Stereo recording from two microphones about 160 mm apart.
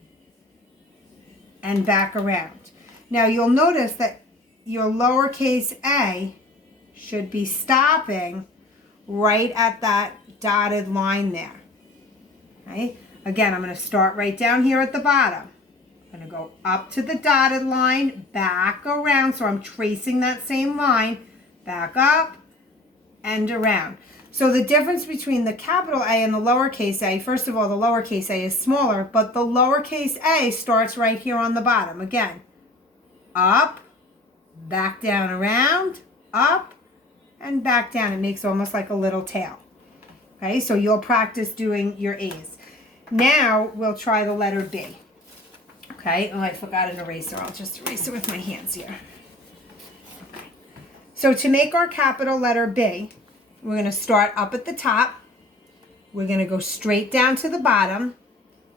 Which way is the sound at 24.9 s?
70° left (ahead or behind).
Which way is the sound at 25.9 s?
15° right (ahead or behind).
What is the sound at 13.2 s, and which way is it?
Speech, 5° right (ahead or behind).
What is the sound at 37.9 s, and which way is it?
A woman's voice, 65° left (ahead or behind).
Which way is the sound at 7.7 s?
60° left (ahead or behind).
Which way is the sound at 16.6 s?
5° right (ahead or behind).